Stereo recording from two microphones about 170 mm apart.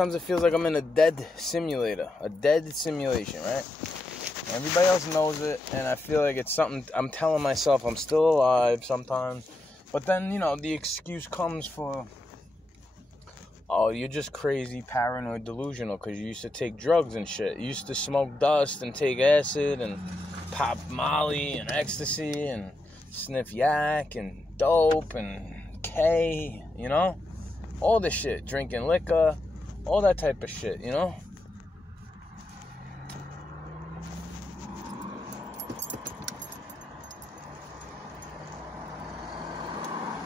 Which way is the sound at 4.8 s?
25° left (ahead or behind).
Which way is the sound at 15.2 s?
5° left (ahead or behind).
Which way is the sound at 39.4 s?
25° right (ahead or behind).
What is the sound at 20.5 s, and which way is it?
Speech, 5° left (ahead or behind).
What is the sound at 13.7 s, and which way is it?
Speech, 5° left (ahead or behind).